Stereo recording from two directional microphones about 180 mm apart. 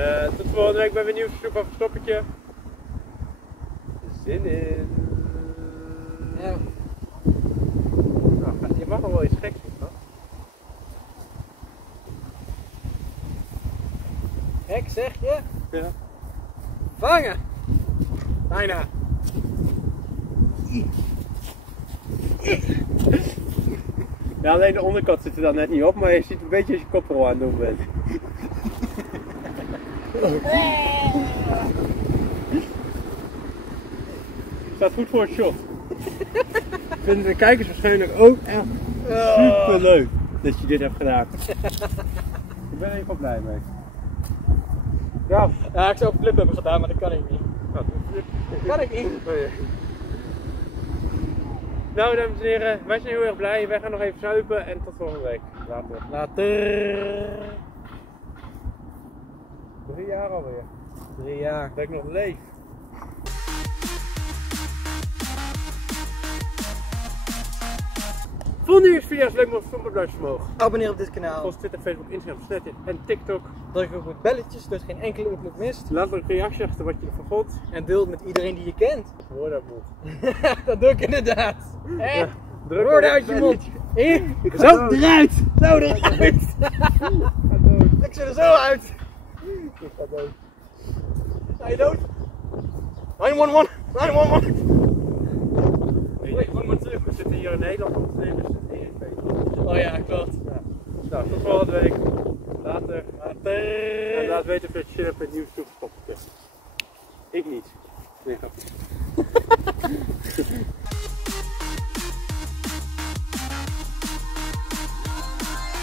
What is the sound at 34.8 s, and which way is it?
Speech, 50° right (ahead or behind).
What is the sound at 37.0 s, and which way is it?
Speech, 55° right (ahead or behind).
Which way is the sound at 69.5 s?
10° right (ahead or behind).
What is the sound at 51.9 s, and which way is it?
Speech, 5° right (ahead or behind).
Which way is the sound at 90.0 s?
35° right (ahead or behind).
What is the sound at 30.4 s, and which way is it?
Speech, 20° right (ahead or behind).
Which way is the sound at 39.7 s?
45° right (ahead or behind).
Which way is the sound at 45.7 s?
5° left (ahead or behind).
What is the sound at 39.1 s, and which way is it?
Speech, 5° left (ahead or behind).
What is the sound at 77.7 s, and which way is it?
Speech, centre (ahead or behind).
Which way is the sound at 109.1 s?
30° left (ahead or behind).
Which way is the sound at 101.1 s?
10° right (ahead or behind).